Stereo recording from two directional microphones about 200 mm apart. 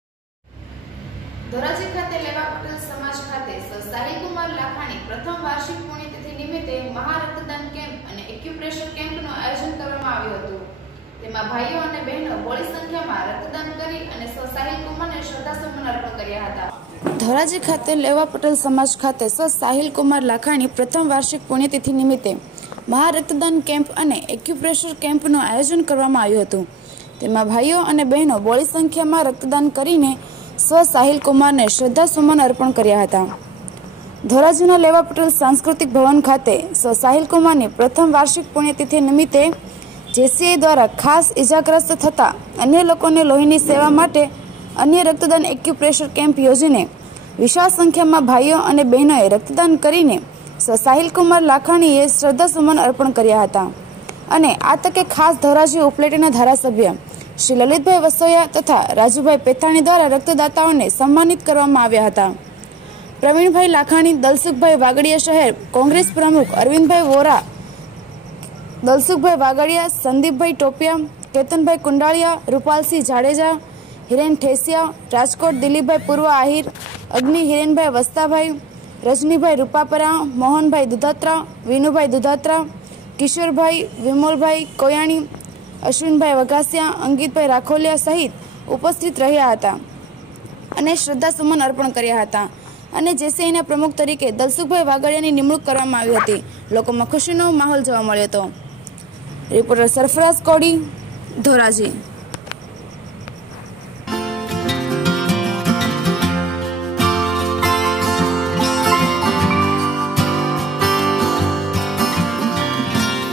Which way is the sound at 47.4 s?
15° right (ahead or behind).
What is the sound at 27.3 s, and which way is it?
A woman's voice, 30° right (ahead or behind).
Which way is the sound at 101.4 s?
90° right.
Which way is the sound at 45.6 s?
15° right (ahead or behind).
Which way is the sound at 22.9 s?
30° right (ahead or behind).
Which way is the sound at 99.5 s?
25° right (ahead or behind).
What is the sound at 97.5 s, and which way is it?
Speech, 45° right (ahead or behind).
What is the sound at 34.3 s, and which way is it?
A woman's voice, 20° right (ahead or behind).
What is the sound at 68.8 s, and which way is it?
A woman's voice, 20° right (ahead or behind).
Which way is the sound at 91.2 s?
30° right (ahead or behind).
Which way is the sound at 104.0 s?
Centre (ahead or behind).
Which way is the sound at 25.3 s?
40° right (ahead or behind).